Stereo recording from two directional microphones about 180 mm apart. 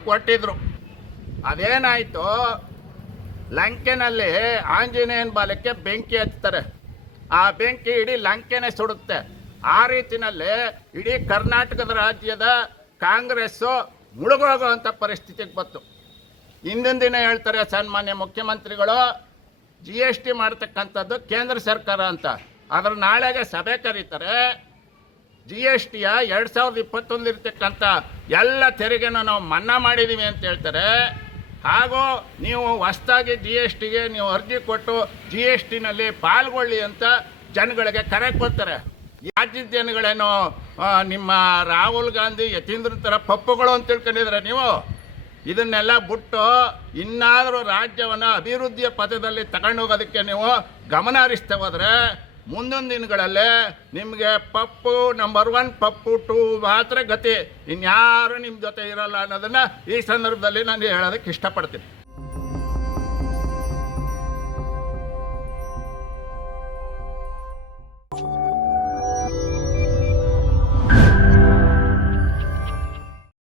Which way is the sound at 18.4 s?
20° right (ahead or behind).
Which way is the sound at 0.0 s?
15° right (ahead or behind).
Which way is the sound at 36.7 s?
15° right (ahead or behind).